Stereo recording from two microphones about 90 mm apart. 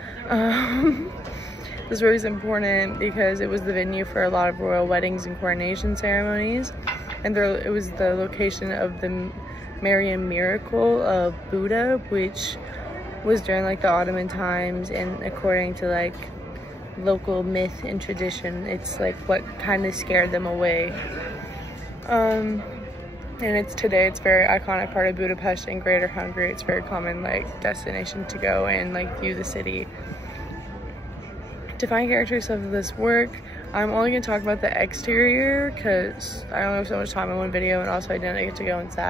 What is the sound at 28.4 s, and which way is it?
Speech, 25° left (ahead or behind).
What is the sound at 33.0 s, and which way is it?
Speech, 30° left (ahead or behind).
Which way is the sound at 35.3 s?
25° left (ahead or behind).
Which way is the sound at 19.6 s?
30° left (ahead or behind).